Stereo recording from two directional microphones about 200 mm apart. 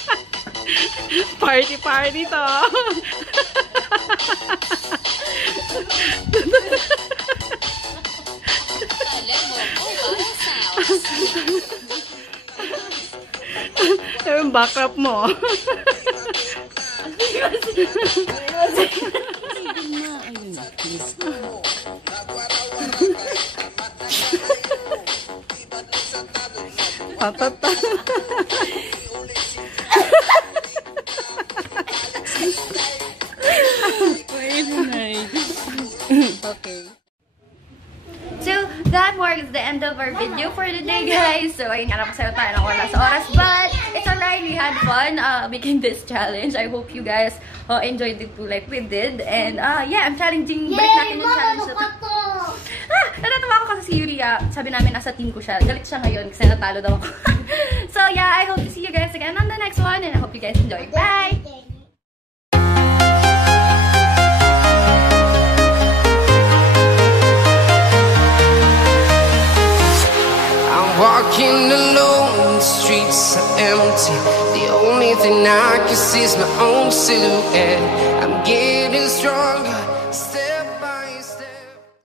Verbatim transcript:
Party party to. Yung backup mo. Patata. Okay. So, that marks the end of our video for today, guys. So, ayun nga, napasaya tayo ng wala sa oras. But, it's alright. We had fun uh, making this challenge. I hope you guys uh, enjoyed it too like we did. And, uh, yeah, I'm challenging. Balik natin yung challenge na to. Ah! Natatawa ko kasi si Yuri, uh, sabi namin, nasa team ko siya. Galit siya ngayon kasi natalo daw ako. So, yeah, I hope to see you guys again on the next one. And I hope you guys enjoy. Bye! Walking alone, the streets are empty. The only thing I can see is my own silhouette. I'm getting stronger.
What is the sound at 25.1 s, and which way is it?
Music, 25° left (ahead or behind).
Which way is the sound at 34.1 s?
25° left (ahead or behind).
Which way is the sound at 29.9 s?
Centre (ahead or behind).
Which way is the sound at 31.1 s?
25° left (ahead or behind).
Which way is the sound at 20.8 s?
25° left (ahead or behind).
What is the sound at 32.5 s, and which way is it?
Music, 25° left (ahead or behind).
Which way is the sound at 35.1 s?
25° left (ahead or behind).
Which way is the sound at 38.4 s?
Centre (ahead or behind).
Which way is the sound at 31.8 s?
25° left (ahead or behind).